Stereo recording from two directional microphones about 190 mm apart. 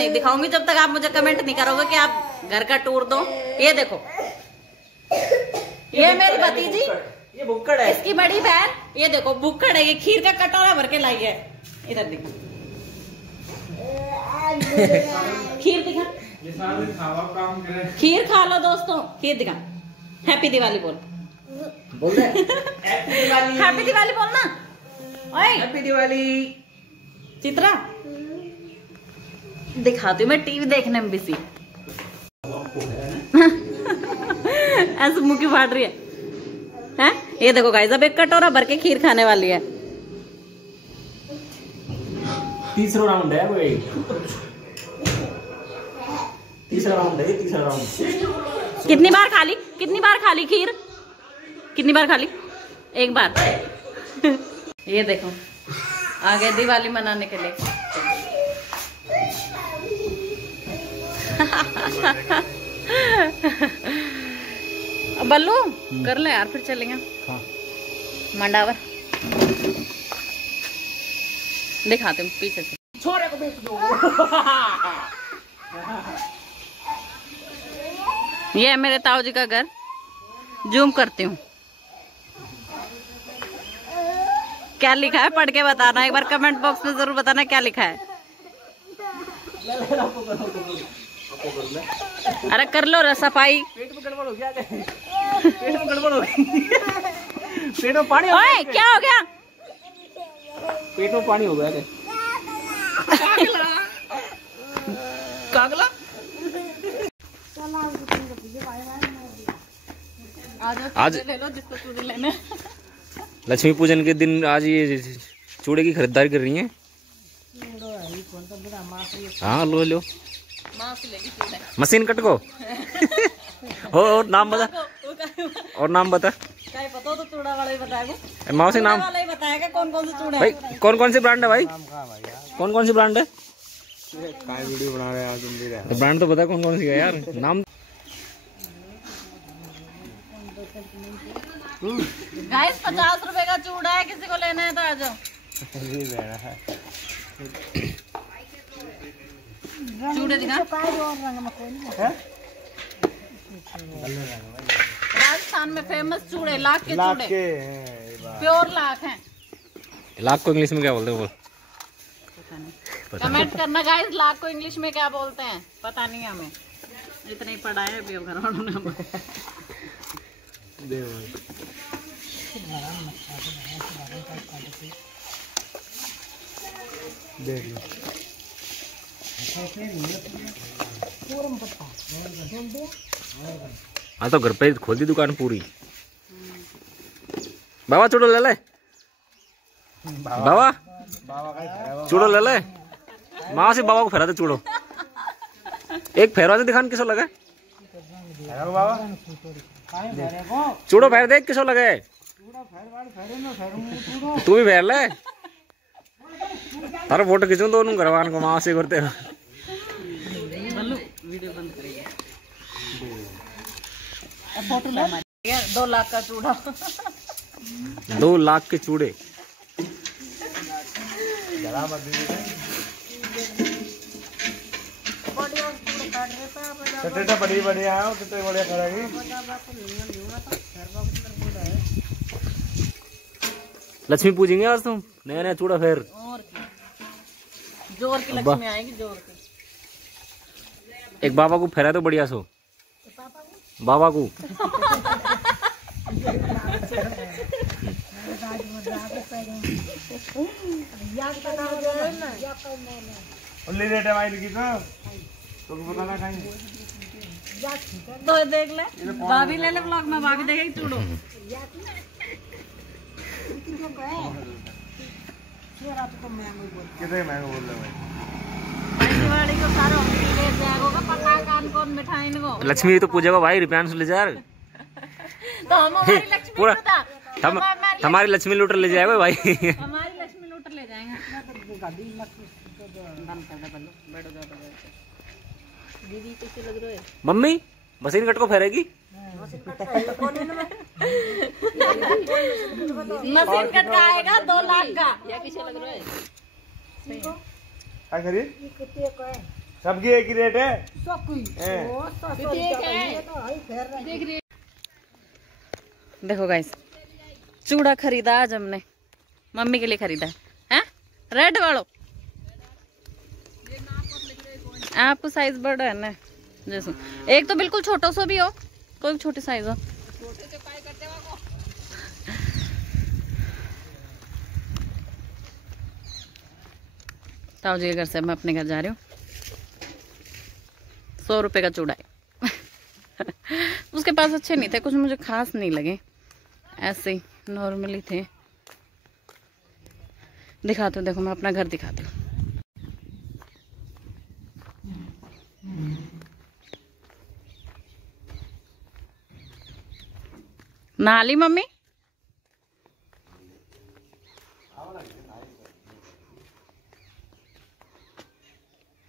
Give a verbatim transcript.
नहीं दिखाऊंगी जब तक आप मुझे कमेंट नहीं करोगे कि आप घर का टूर दो। ये देखो, ये मेरी भतीजी, ये भुक्कड़ है, इसकी बड़ी बहन, ये देखो भुक्कड़ है, ये खीर का कटोरा भर के लाई है। इधर देखो खीर दिखा, खीर खा लो दोस्तों, खीर दिखा। हैप्पी दिवाली बोल, बोल दे हैप्पी दिवाली, हैप्पी दिवाली बोलना। ओए हैप्पी दिवाली। चित्रा दिखाती हूँ मैं टीवी देखने में बिजी। ऐसे मुंह की फाड़ रही है, हैं? ये देखो गाइस, अब एक कटोरा भर के खीर खाने वाली है। तीसरा राउंड है भाई, तीसरा राउंड है, तीसरा राउंड। कितनी बार खा ली, कितनी बार खा ली खीर, कितनी बार खा ली? एक बार। ये देखो आ गए दिवाली मनाने के लिए। बल्लू कर ले यार, फिर चलेंगे। हाँ। मंडावर दिखाते हैं पीछे से। छोरे को बेच दो। ये है मेरे ताऊ जी का घर, जूम करती हूँ। क्या लिखा है पढ़ के बताना, एक बार कमेंट बॉक्स में जरूर बताना क्या लिखा है। अरे कर लो सफाई। पेट में गड़बड़ हो गया, पेट में गड़बड़ हो गई, पेट में पानी। ओए क्या हो गया? पेट में पानी हो गया। कागला आज ले लो जिसको चूड़ी लेना। लक्ष्मी पूजन के दिन आज ये चूड़े की खरीदारी कर रही हैं। हाँ लो लो, मशीन कट को। और नाम बता, और नाम बता। क्या पता तो चूड़ा वाला ही बताएगा, माँ से नाम वाला ही बताएगा कौन कौन से चूड़े भाई, कौन कौन से ब्रांड है भाई, कौन कौन सी ब्रांड है? वीडियो बना रहे हैं तो ब्रांड तो बता कौन कौन सी है यार, नाम। गाइस पचास रुपए का चूड़ा है, किसी को लेना है तो आ जाओ। चूड़े दिखा। राजस्थान में फेमस चूड़े, लाख के चूड़े, प्योर लाख हैं। लाख को इंग्लिश में क्या बोलते हैं? बोल कमेंट करना गाइस, लाख को इंग्लिश में क्या बोलते हैं, पता नहीं हमें, इतना ही पढ़ा है अभी घर वालों ने। देख लो हाँ तो घर पे खोल दी दुकान पूरी। बाबा चूड़ा ले ले। बाबा चूड़ो ले ले माँ से बाबा को फेरा दे चूड़ो एक फेरवा से दिखान किसो लगे बाबा चूड़ो फेर दे किसो लगे तू भी फेर ले तारा फोटो खींचू तो उन्होंने करवान को माँ से करते वीडियो बंद करेंगे फोटो ले दो लाख का चूड़ा दो लाख के चूड़े बढ़िया बढ़िया बढ़िया कितने बढ़िया करेगी लक्ष्मी पूजेंगे आज तुम नया नया चूड़ा फेर और जोर की लक्ष्मी आएगी जोर की एक बाबा को फेरा तो बढ़िया सो बाबा को तो देख ले भाभी ले ले ब्लॉग में भाभी देखेगी चूड़ो कितने महंगा बोल रहे भाई दिवाली को सारा ले जाएगा पता कान कौन मिठाई को लक्ष्मी तो पूजा को भाई रुपयान ले जा तो हम हमारी लक्ष्मी पूरा हम हमारी लक्ष्मी लूटर ले जाएगा भाई हमारी लक्ष्मी लूटर ले जाएंगे दीदी कैसे लग रहा है मम्मी मशीन कट को फेरेगी मशीन कट का आएगा दो लाख का या कैसे लग रहा है क्या खरीद सबकी एक ही रेट है सब कोई देखो गाइस चूड़ा खरीदा आज हमने मम्मी के लिए खरीदा है रेड वालों आपको साइज बड़ा है ना जैसे एक तो बिल्कुल छोटा सा भी हो कोई भी छोटी साइज हो ताऊ जी घर से मैं अपने घर जा रही हूँ सौ रुपए का चूड़ा है उसके पास अच्छे नहीं थे कुछ मुझे खास नहीं लगे ऐसे ही नॉर्मली थे दिखाती हूँ देखो मैं अपना घर दिखाती हूँ नाली मम्मी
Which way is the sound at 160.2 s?
5° right (ahead or behind).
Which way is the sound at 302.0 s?
15° left (ahead or behind).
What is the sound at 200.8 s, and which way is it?
Speech, centre (ahead or behind).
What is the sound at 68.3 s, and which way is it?
Speech, 10° left (ahead or behind).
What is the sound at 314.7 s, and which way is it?
Speech, centre (ahead or behind).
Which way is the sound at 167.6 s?
10° left (ahead or behind).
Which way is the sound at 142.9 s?
20° left (ahead or behind).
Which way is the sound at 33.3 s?
5° left (ahead or behind).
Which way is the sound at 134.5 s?
15° left (ahead or behind).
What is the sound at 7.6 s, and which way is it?
A woman's voice, centre (ahead or behind).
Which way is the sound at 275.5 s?
40° left (ahead or behind).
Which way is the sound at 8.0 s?
10° right (ahead or behind).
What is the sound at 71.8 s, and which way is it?
Speech, centre (ahead or behind).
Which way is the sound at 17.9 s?
30° right (ahead or behind).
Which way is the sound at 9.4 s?
40° right (ahead or behind).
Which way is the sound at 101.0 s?
25° right (ahead or behind).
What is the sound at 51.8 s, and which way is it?
A woman's voice, centre (ahead or behind).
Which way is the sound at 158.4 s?
25° left (ahead or behind).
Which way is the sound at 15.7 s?
25° right (ahead or behind).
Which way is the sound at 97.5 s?
5° left (ahead or behind).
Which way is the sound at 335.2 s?
Centre (ahead or behind).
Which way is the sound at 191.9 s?
10° left (ahead or behind).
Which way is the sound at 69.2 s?
50° left (ahead or behind).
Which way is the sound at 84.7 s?
Centre (ahead or behind).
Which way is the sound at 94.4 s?
15° right (ahead or behind).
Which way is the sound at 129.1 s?
30° right (ahead or behind).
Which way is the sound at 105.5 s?
25° right (ahead or behind).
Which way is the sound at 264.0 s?
25° left (ahead or behind).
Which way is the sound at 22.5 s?
15° right (ahead or behind).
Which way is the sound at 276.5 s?
5° right (ahead or behind).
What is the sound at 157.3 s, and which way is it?
Speech, 25° right (ahead or behind).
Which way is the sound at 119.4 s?
5° left (ahead or behind).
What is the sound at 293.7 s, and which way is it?
Speech, 35° left (ahead or behind).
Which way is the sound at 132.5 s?
30° left (ahead or behind).